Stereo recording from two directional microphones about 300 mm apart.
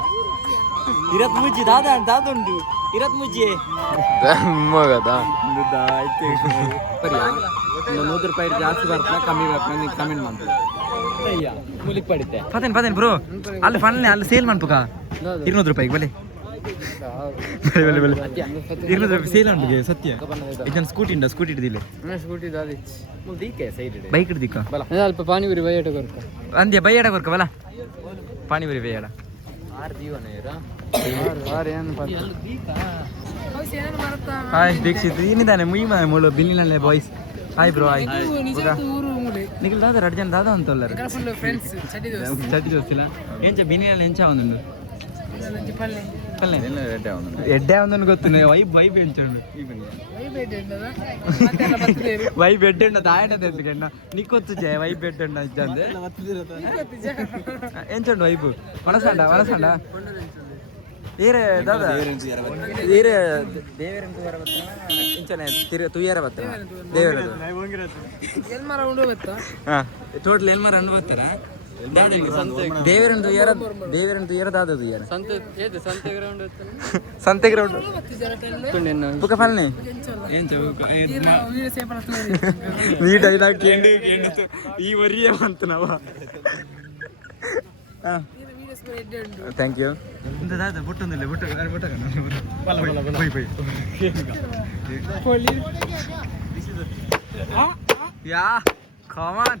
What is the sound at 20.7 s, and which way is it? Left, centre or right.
Speech, centre.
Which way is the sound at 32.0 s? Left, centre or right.
Right.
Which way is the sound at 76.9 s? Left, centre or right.
Centre.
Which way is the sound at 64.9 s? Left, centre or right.
Right.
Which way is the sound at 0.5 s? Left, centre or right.
Right.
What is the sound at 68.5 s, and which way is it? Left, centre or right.
A woman's voice, centre.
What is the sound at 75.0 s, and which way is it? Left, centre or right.
Speech, right.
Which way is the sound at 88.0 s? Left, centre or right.
Centre.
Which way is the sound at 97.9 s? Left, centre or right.
Centre.